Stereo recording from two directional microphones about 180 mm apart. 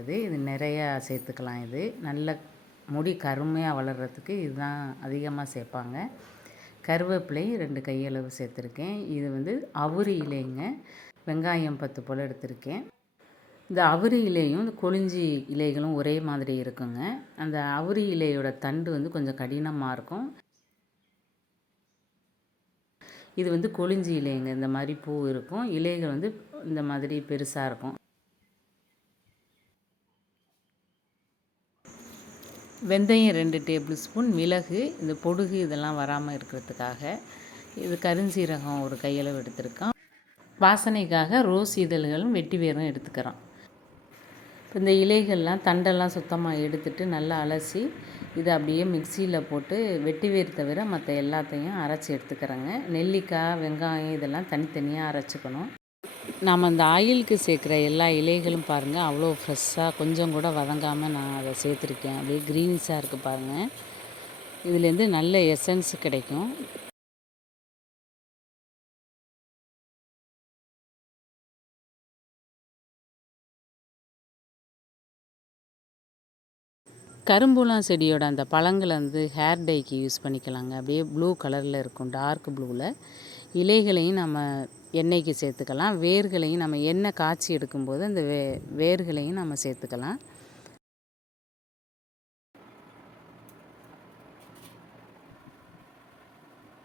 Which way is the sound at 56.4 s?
30° left (ahead or behind).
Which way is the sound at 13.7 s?
15° left (ahead or behind).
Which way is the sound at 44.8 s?
20° left (ahead or behind).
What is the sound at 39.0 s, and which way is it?
Speech, 25° left (ahead or behind).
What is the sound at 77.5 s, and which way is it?
Speech, 25° left (ahead or behind).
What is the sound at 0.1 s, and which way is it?
Speech, 15° left (ahead or behind).